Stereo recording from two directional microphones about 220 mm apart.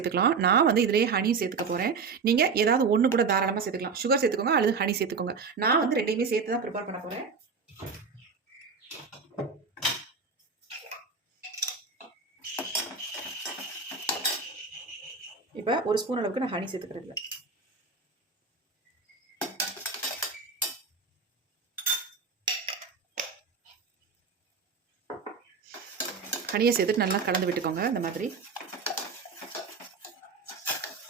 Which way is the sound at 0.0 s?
45° right (ahead or behind).